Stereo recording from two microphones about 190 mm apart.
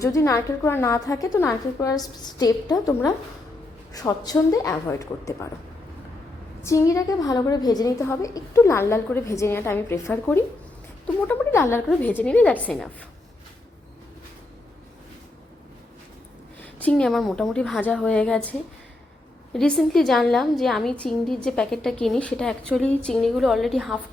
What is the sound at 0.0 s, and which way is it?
A woman's voice, 15° left (ahead or behind).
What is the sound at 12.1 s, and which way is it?
A woman's voice, 10° left (ahead or behind).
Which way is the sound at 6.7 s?
15° left (ahead or behind).